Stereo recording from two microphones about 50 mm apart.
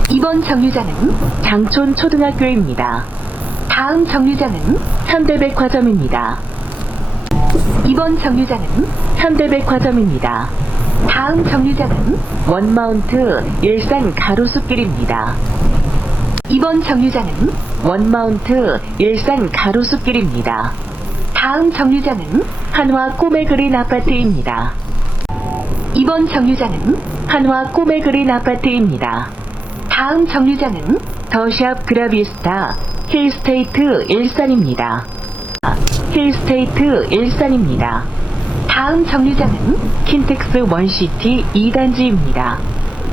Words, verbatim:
이번 정류장은 장촌초등학교입니다. 다음 정류장은 현대백화점입니다. 이번 정류장은 현대백화점입니다. 다음 정류장은 원마운트 일산 가로수길입니다. 이번 정류장은 원마운트 일산 가로수길입니다. 다음 정류장은 한화 꼬매그린 아파트입니다. 이번 정류장은 한화 꼬매그린 아파트입니다. 다음 정류장은 더샵 그라비스타 힐스테이트 일산입니다. 힐스테이트 일산입니다. 다음 정류장은 킨텍스 원시티 이 단지입니다.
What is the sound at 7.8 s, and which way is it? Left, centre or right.
Speech, right.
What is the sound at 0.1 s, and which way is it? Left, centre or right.
Speech, right.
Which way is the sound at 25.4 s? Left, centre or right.
Right.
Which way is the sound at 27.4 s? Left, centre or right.
Right.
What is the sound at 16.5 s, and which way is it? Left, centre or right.
Speech, right.